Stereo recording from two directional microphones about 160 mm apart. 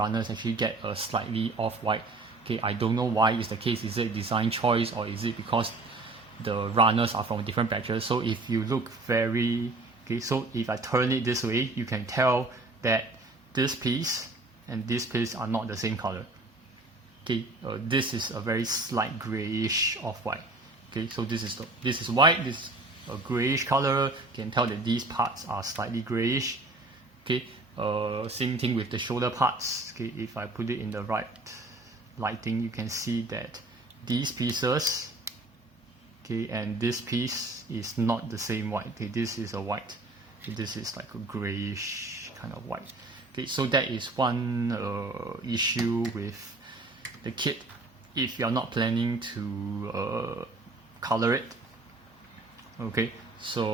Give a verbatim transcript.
runners actually get a slightly off-white. Okay, I don't know why is the case. Is it design choice, or is it because the runners are from different batches? So if you look very, okay, so if I turn it this way, you can tell that this piece and this piece are not the same color. Okay, uh, this is a very slight grayish off-white. Okay, so this is the, this is white, this is a grayish color. You can tell that these parts are slightly grayish. Okay, uh, same thing with the shoulder parts. Okay, if I put it in the right lighting, you can see that these pieces, okay, and this piece is not the same white. Okay, this is a white. Okay, this is like a grayish kind of white. Okay, so that is one uh, issue with the kit if you're not planning to uh, color it. Okay, so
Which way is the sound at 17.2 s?
30° right (ahead or behind).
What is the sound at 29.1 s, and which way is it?
Speech, 20° right (ahead or behind).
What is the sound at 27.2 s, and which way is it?
Speech, 30° right (ahead or behind).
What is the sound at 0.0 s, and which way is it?
Speech, 30° right (ahead or behind).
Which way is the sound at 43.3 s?
30° right (ahead or behind).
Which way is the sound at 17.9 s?
30° right (ahead or behind).